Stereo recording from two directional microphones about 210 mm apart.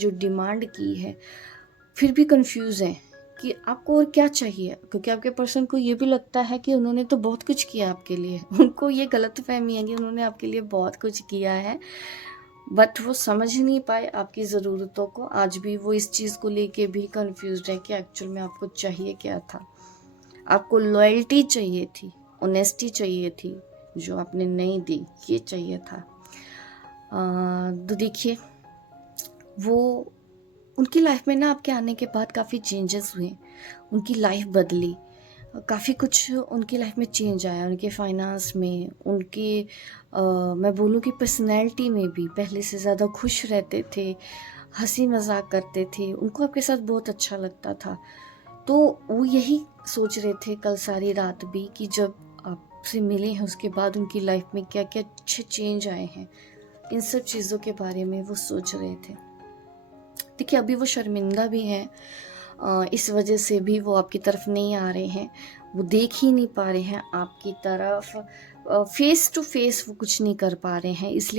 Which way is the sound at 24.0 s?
50° right (ahead or behind).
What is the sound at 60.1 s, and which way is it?
Speech, 50° right (ahead or behind).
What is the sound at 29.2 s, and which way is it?
Music, 45° right (ahead or behind).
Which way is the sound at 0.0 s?
45° right (ahead or behind).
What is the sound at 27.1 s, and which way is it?
Speech, 45° right (ahead or behind).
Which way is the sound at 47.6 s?
45° right (ahead or behind).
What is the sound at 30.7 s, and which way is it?
Speech, 45° right (ahead or behind).